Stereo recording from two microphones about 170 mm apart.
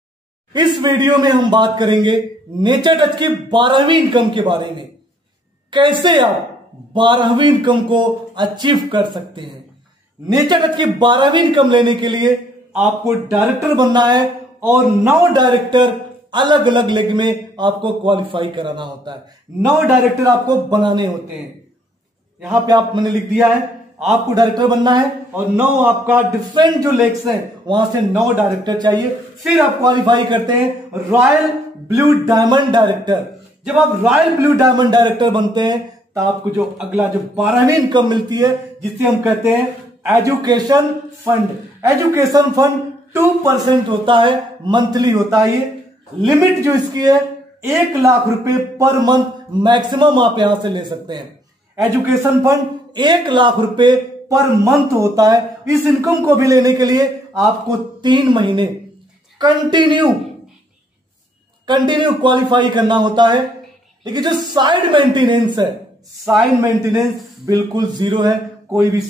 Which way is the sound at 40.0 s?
20° right (ahead or behind).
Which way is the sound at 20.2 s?
25° right (ahead or behind).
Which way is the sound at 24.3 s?
25° right (ahead or behind).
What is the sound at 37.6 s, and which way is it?
Speech, 25° right (ahead or behind).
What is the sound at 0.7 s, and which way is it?
A man's voice, 25° right (ahead or behind).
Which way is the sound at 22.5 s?
25° right (ahead or behind).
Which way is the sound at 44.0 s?
30° right (ahead or behind).